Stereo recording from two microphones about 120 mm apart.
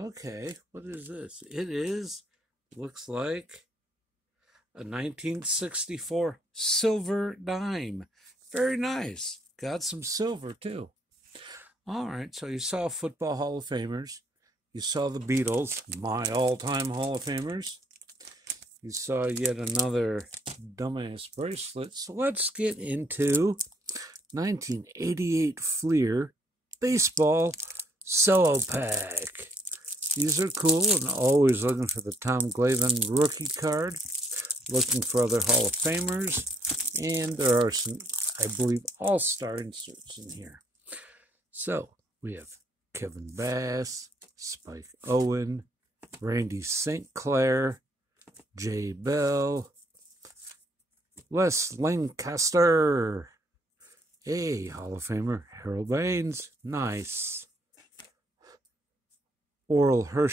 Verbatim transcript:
Okay, what is this? It is, looks like a nineteen sixty-four silver dime. Very nice. Got some silver too. All right, so you saw Football Hall of Famers. You saw the Beatles, my all-time Hall of Famers. You saw yet another dumbass bracelet. So let's get into nineteen eighty-eight Fleer Baseball Cello Pack. These are cool, and always looking for the Tom Glavine rookie card. Looking for other Hall of Famers. And there are some, I believe, all-star inserts in here. So we have Kevin Bass, Spike Owen, Randy Saint Clair, Jay Bell, Les Lancaster, a Hall of Famer, Harold Baines, nice, Oral Hershey.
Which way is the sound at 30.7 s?
5° right (ahead or behind).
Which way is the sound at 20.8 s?
40° right (ahead or behind).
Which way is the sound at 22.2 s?
15° right (ahead or behind).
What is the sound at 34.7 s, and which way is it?
Speech, 5° right (ahead or behind).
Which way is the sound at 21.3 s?
65° right (ahead or behind).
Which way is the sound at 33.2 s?
35° right (ahead or behind).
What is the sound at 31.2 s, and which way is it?
Speech, 25° right (ahead or behind).